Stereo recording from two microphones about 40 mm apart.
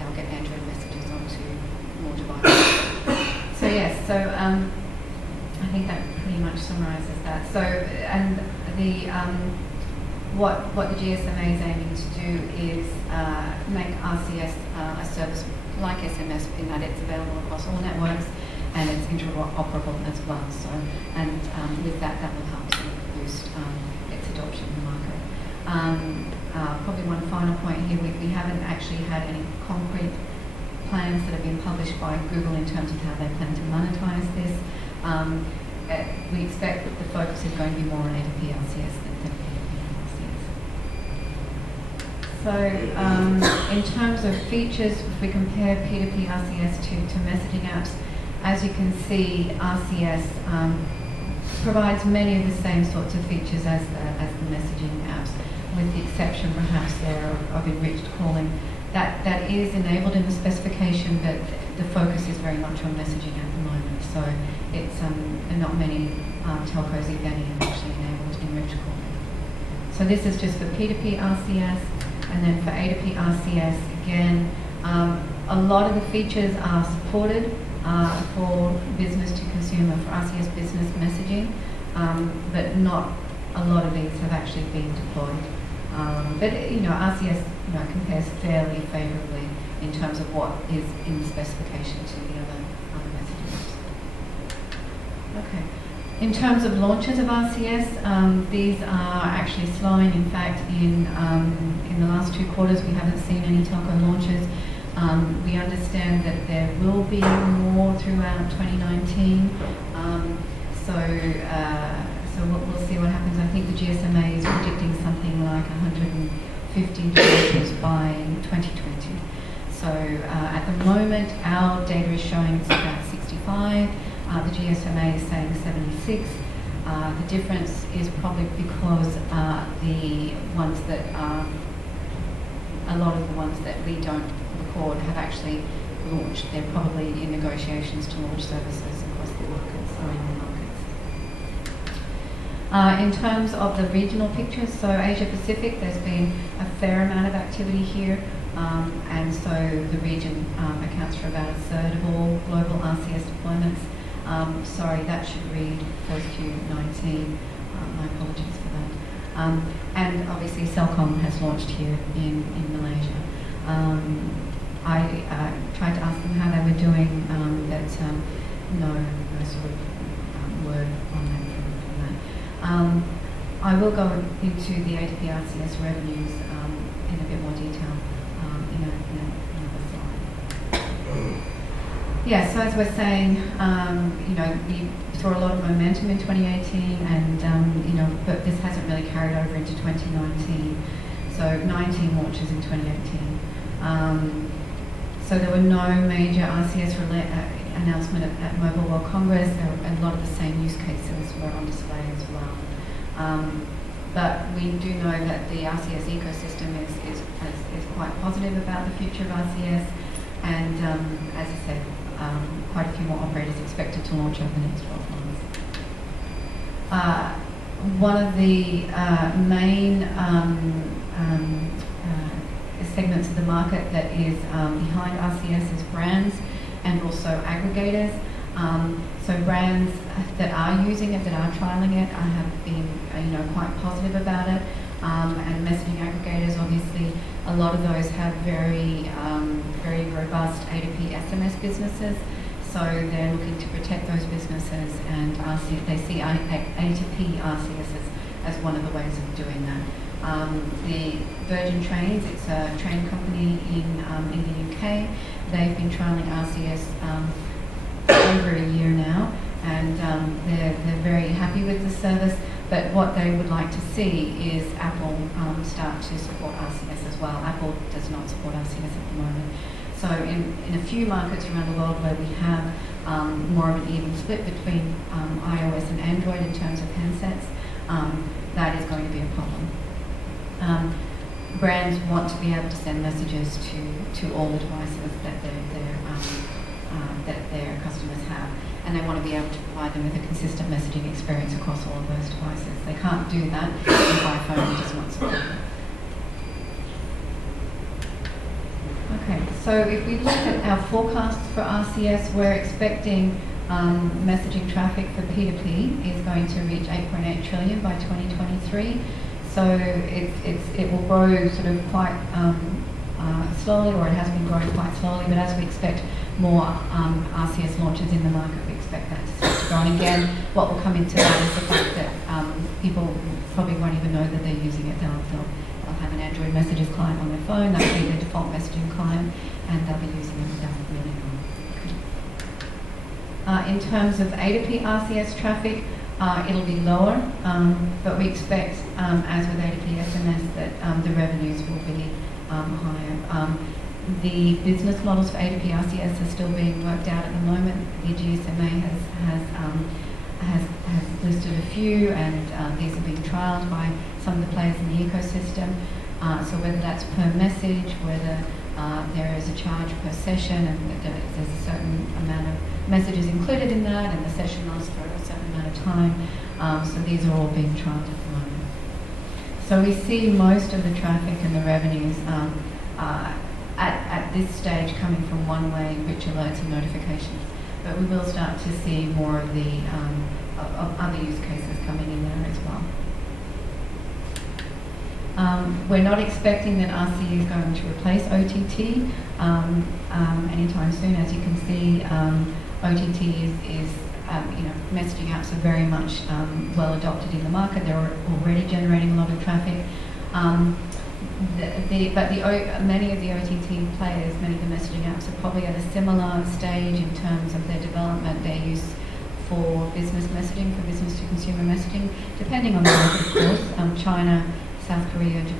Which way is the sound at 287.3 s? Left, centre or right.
Centre.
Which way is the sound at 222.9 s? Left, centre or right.
Centre.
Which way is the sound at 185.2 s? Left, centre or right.
Centre.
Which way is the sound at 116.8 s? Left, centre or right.
Centre.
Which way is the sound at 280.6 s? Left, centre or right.
Centre.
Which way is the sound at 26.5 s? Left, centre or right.
Centre.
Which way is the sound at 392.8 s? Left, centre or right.
Centre.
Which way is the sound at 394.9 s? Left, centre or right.
Centre.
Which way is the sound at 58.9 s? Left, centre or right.
Centre.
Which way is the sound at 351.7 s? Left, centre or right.
Centre.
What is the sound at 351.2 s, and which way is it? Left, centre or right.
A woman's voice, centre.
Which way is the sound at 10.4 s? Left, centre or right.
Centre.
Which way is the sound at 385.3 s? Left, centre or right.
Centre.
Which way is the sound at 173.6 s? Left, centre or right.
Centre.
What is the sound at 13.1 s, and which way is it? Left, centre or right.
A woman's voice, centre.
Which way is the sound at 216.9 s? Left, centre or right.
Centre.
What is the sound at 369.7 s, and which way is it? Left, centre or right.
A woman's voice, centre.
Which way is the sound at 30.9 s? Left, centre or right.
Centre.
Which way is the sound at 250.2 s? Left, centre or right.
Centre.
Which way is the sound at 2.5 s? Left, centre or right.
Right.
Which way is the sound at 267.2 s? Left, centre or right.
Centre.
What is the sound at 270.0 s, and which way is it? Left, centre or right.
A woman's voice, centre.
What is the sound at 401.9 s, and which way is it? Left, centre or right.
A woman's voice, centre.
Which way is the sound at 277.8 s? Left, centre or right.
Centre.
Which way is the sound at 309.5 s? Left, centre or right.
Centre.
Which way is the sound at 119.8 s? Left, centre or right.
Centre.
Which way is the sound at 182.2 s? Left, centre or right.
Centre.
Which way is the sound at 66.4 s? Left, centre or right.
Centre.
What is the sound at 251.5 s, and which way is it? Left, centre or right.
A woman's voice, centre.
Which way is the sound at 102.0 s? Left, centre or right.
Centre.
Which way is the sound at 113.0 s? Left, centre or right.
Centre.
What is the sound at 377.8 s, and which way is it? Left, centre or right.
A woman's voice, centre.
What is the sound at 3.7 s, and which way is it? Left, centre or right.
A woman's voice, centre.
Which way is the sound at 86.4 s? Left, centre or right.
Centre.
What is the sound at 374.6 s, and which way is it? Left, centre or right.
A woman's voice, centre.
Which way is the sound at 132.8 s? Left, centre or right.
Centre.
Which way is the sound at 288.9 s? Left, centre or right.
Centre.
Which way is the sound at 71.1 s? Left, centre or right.
Centre.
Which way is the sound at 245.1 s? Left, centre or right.
Centre.